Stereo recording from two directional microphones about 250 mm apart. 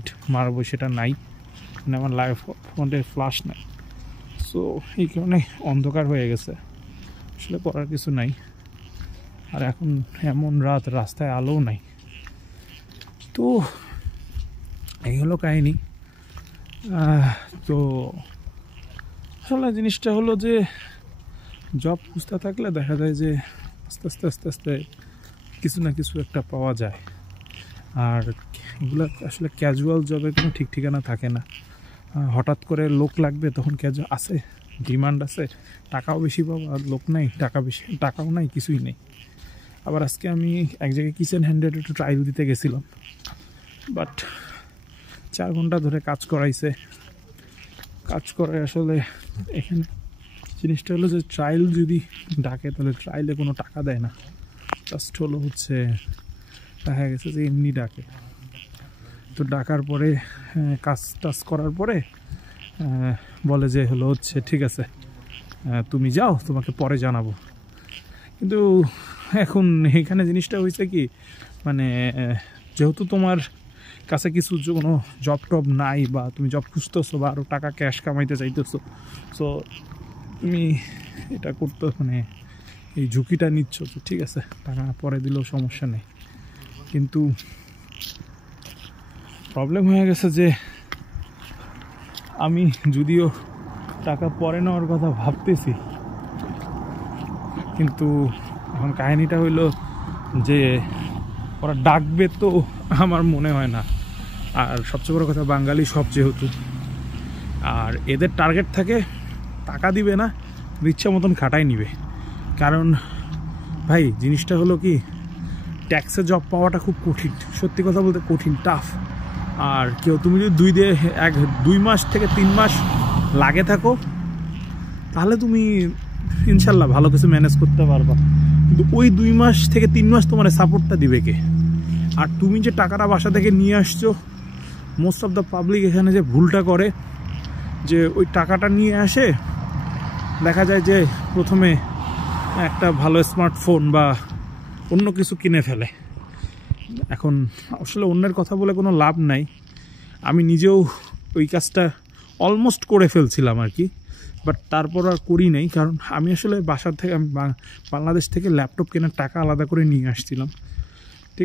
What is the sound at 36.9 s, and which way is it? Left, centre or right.
Speech, centre.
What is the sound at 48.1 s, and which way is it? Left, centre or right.
Speech, centre.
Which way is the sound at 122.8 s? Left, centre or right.
Right.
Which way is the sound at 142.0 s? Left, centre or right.
Right.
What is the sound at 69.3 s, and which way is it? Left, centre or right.
Speech, centre.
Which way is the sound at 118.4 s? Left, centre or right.
Centre.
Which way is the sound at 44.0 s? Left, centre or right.
Centre.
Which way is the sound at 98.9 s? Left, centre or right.
Centre.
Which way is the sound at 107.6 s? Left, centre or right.
Centre.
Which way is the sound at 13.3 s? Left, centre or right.
Centre.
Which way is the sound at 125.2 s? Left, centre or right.
Centre.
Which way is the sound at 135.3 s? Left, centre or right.
Centre.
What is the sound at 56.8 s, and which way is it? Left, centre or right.
Speech, centre.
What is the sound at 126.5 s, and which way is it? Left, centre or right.
Speech, centre.